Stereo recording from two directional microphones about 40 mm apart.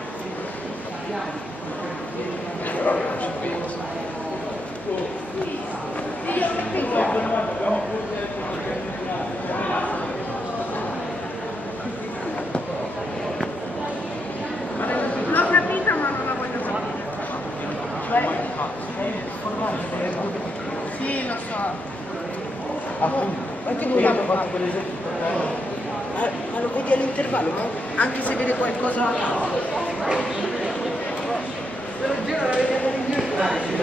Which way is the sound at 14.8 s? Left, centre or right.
Left.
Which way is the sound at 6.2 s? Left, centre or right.
Left.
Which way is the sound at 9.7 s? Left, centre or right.
Left.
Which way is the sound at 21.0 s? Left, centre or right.
Left.